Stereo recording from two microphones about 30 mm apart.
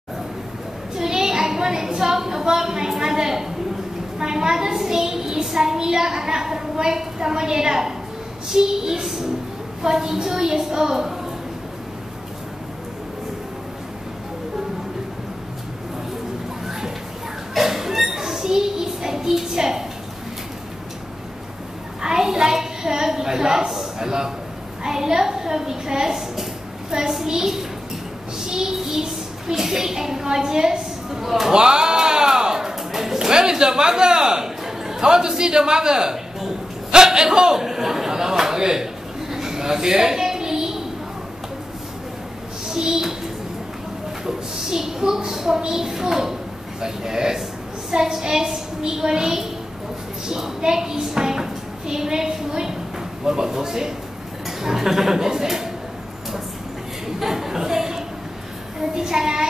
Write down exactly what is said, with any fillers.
Today I want to talk about my mother. My mother's name is Sarmila Anak Perempuan Tamadera. She is forty-two years old. She is a teacher. I like her because I love her. I love her. I love her because, firstly, she is pretty and gorgeous. Wow! Where is the mother? I want to see the mother. Uh, at home. Okay. Okay. Secondly, she she cooks for me food. Such as? Such as mee goreng. She that is my favorite food. What about dosa? Dosa? Roti canai.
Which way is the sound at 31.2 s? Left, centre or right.
Centre.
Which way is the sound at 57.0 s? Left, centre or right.
Centre.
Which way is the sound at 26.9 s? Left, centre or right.
Right.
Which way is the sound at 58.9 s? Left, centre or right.
Right.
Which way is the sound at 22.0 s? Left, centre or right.
Right.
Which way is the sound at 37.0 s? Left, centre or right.
Right.